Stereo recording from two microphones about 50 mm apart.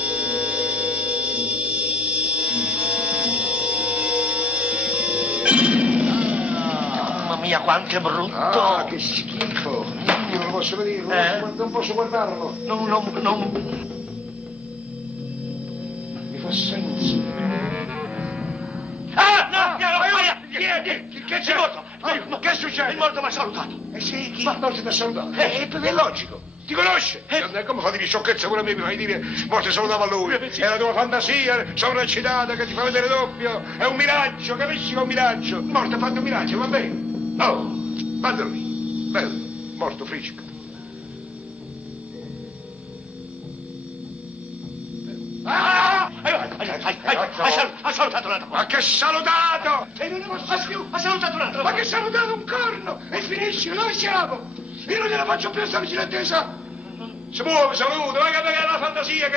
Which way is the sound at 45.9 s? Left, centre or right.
Right.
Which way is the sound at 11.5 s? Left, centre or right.
Right.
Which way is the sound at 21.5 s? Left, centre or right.
Centre.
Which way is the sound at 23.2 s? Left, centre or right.
Right.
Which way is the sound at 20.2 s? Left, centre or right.
Right.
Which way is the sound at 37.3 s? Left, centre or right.
Centre.